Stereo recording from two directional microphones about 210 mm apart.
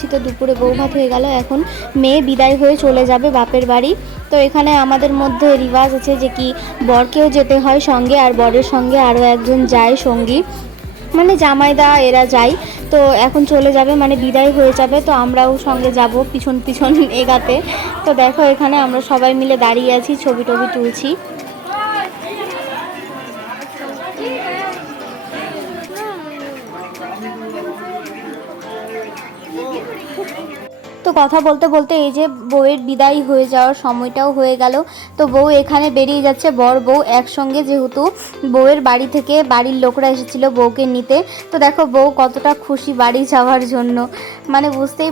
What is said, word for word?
তো দুপুরে বৌভাত হয়ে গেল, এখন মেয়ে বিদায় হয়ে চলে যাবে বাপের বাড়ি। তো এখানে আমাদের মধ্যে রিবাজ আছে যে কি বরকেও যেতে হয় সঙ্গে, আর বরের সঙ্গে আরও একজন যায় সঙ্গী, মানে জামাইদা এরা যায়। তো এখন চলে যাবে, মানে বিদায় হয়ে যাবে, তো আমরাও সঙ্গে যাব পিছন পিছন এগাতে। তো দেখো এখানে আমরা সবাই মিলে দাঁড়িয়ে আছি, ছবি টবি তুলছি। তো কথা বলতে বলতে এই যে বউয়ের বিদায় হয়ে যাওয়ার সময়টাও হয়ে গেল। তো বউ এখানে বেরিয়ে যাচ্ছে, বর বউ একসঙ্গে, যেহেতু বউয়ের বাড়ি থেকে বাড়ির লোকরা এসেছিল বউকে নিতে। তো দেখো বউ কতটা খুশি বাড়ি যাওয়ার জন্য, মানে বুঝতেই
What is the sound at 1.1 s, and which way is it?
A woman's voice, 30° right (ahead or behind).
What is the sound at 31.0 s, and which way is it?
A woman's voice, 30° right (ahead or behind).